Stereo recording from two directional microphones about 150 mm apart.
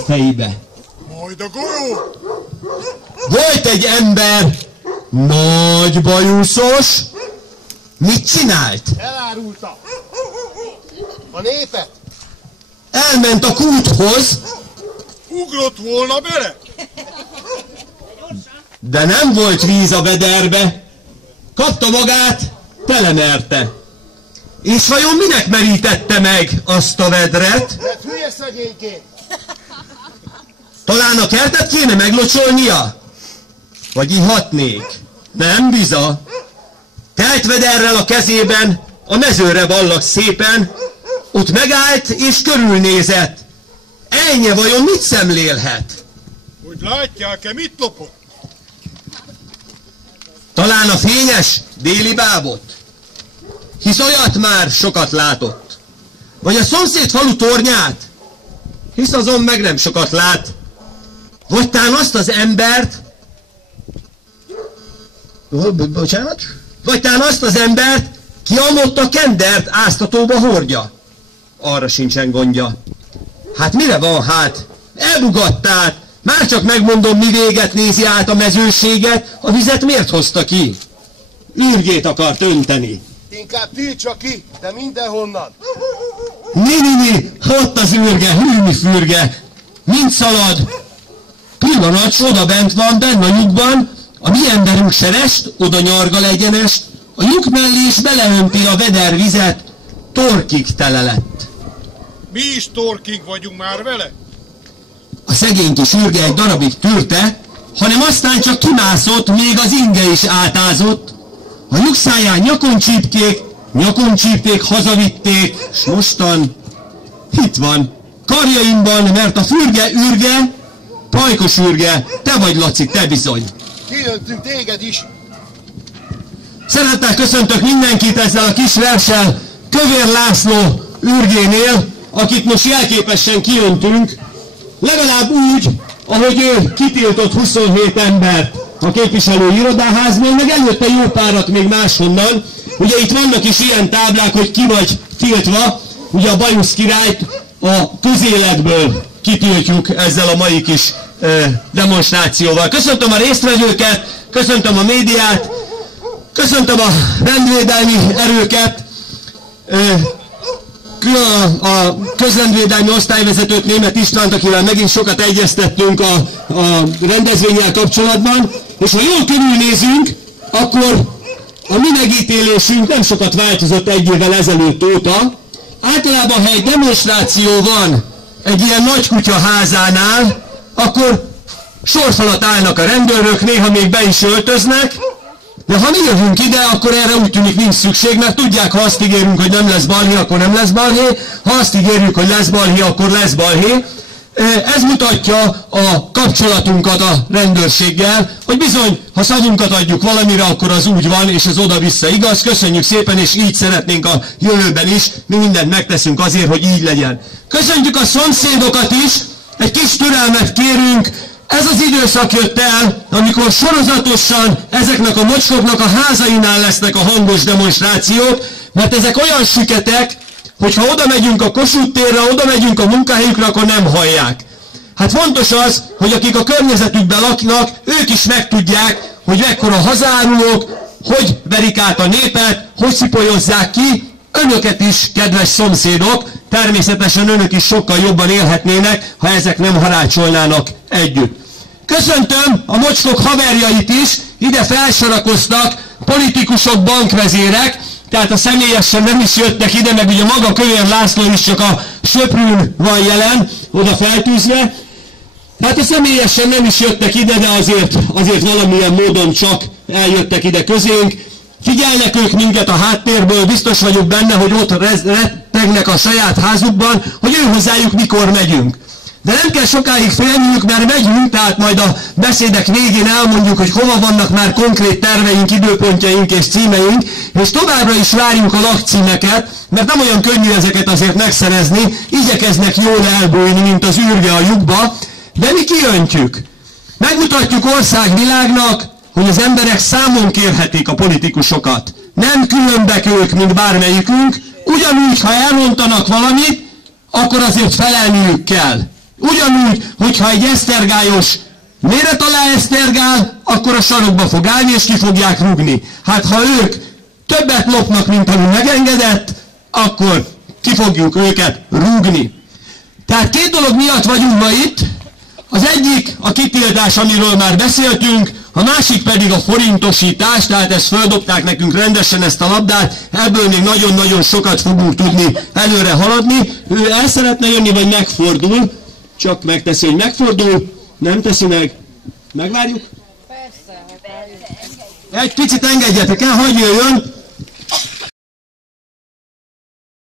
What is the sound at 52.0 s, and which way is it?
A man's voice, 25° left (ahead or behind).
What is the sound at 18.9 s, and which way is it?
A man's voice, 25° left (ahead or behind).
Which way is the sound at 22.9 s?
40° left (ahead or behind).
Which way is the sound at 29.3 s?
35° left (ahead or behind).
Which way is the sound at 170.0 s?
60° left (ahead or behind).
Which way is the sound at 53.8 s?
25° left (ahead or behind).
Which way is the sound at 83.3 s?
15° left (ahead or behind).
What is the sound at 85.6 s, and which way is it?
Speech, 35° left (ahead or behind).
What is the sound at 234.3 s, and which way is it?
A man's voice, 25° left (ahead or behind).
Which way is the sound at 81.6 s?
45° left (ahead or behind).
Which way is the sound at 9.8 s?
15° left (ahead or behind).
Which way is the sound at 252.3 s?
10° left (ahead or behind).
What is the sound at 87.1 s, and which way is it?
A man's voice, 40° left (ahead or behind).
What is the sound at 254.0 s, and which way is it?
A man's voice, 60° left (ahead or behind).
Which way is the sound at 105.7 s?
35° left (ahead or behind).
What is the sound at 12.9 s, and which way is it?
A man's voice, 25° left (ahead or behind).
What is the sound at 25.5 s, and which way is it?
A man's voice, 10° left (ahead or behind).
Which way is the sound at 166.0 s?
55° left (ahead or behind).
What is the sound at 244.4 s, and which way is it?
A man's voice, 20° left (ahead or behind).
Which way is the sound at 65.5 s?
25° left (ahead or behind).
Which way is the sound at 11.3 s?
15° right (ahead or behind).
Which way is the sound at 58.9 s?
15° left (ahead or behind).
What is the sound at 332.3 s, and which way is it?
A man's voice, 60° left (ahead or behind).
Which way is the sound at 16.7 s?
40° left (ahead or behind).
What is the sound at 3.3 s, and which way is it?
A man's voice, 30° left (ahead or behind).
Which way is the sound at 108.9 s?
35° left (ahead or behind).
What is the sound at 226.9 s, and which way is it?
A man's voice, 25° left (ahead or behind).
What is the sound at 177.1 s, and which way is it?
Music, 40° left (ahead or behind).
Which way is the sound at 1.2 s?
Centre (ahead or behind).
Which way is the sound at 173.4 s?
60° left (ahead or behind).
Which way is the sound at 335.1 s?
30° left (ahead or behind).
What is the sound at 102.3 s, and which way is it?
A man's voice, centre (ahead or behind).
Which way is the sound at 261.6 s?
45° left (ahead or behind).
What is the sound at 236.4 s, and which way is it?
A man's voice, 20° left (ahead or behind).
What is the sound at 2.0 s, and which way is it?
Dog, 45° left (ahead or behind).